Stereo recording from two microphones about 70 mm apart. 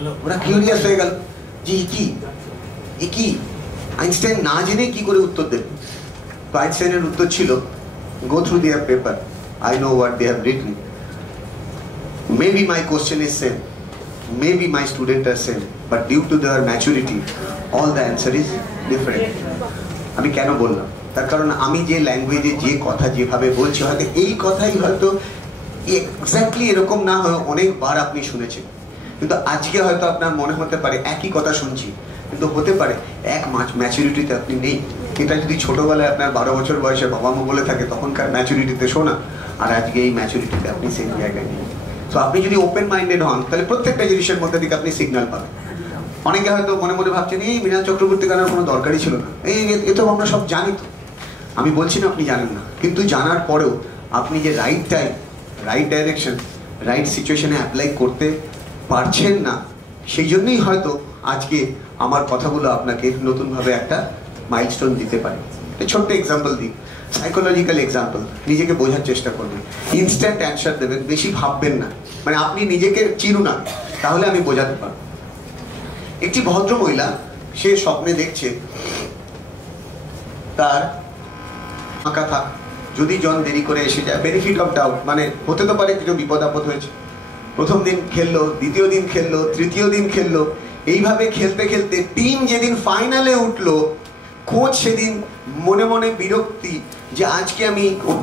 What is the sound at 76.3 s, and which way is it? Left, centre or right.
A man's voice, centre.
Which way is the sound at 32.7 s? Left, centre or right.
Centre.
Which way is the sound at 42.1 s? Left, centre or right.
Centre.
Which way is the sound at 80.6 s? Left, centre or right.
Centre.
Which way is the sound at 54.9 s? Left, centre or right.
Centre.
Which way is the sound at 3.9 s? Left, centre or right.
Centre.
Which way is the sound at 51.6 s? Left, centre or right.
Centre.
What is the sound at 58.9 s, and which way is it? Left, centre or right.
A man's voice, centre.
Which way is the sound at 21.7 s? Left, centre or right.
Centre.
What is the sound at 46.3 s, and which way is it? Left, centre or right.
A man's voice, centre.